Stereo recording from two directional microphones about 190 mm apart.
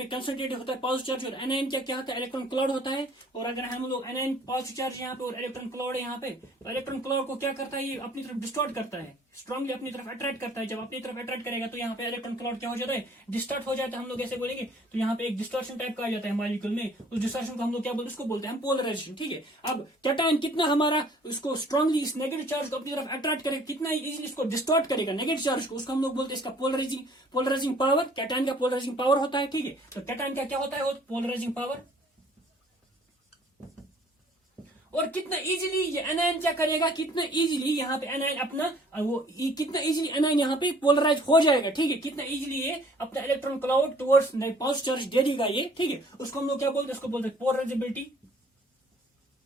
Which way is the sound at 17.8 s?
10° left (ahead or behind).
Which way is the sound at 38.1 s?
10° left (ahead or behind).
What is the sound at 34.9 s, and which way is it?
A woman's voice, 10° left (ahead or behind).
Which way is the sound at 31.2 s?
10° left (ahead or behind).